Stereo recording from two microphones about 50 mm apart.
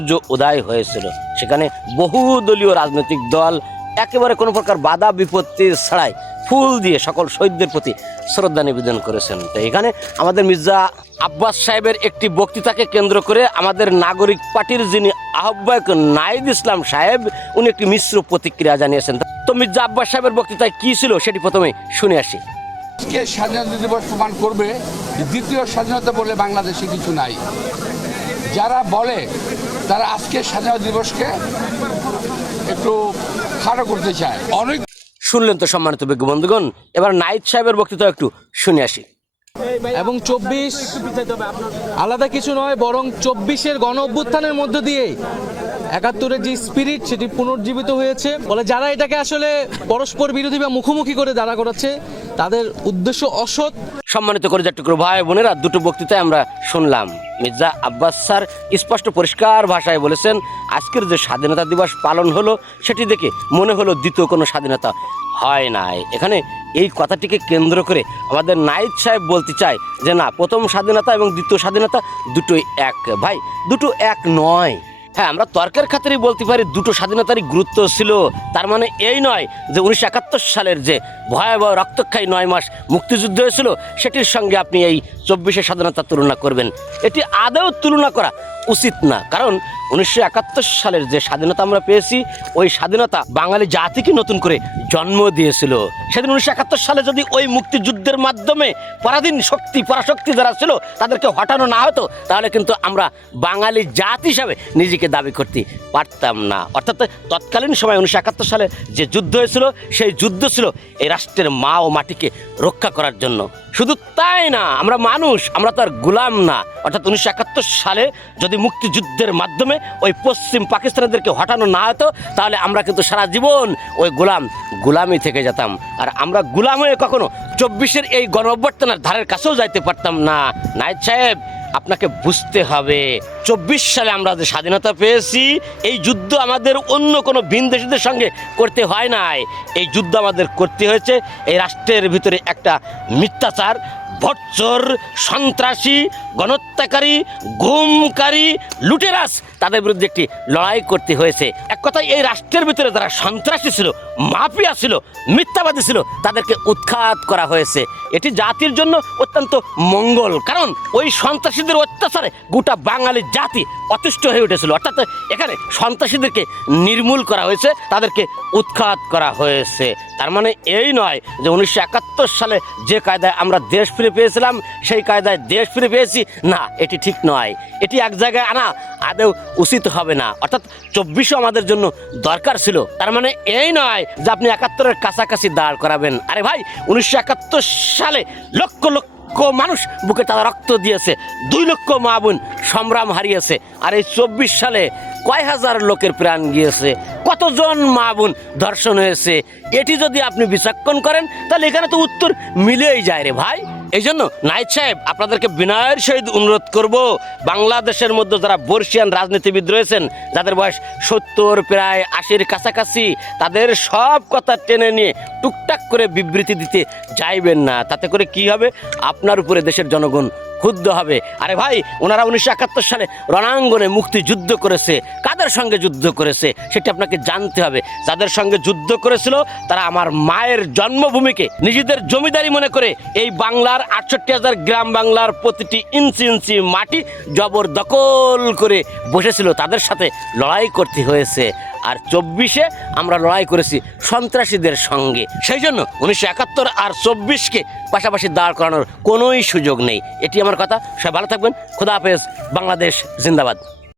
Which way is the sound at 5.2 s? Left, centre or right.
Left.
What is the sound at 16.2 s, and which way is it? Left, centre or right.
Speech, left.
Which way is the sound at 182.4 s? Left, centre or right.
Left.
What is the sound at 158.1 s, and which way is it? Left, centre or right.
Speech, left.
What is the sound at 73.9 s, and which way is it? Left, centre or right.
Speech, left.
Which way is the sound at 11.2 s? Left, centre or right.
Left.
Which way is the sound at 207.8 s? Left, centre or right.
Left.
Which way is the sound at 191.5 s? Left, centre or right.
Centre.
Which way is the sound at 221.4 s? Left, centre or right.
Centre.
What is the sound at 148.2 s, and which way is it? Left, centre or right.
Speech, left.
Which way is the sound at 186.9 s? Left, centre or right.
Centre.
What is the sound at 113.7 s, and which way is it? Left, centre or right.
Speech, left.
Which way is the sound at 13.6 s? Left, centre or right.
Left.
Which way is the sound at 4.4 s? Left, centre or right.
Left.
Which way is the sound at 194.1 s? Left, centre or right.
Left.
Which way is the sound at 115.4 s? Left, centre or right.
Left.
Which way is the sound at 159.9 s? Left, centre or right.
Left.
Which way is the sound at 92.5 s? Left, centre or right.
Left.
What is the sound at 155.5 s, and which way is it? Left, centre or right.
Speech, left.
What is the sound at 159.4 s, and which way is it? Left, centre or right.
Speech, left.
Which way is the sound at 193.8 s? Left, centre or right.
Centre.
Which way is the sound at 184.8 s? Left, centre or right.
Left.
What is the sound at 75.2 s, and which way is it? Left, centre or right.
Speech, left.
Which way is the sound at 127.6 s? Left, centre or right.
Left.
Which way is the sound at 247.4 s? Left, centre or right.
Centre.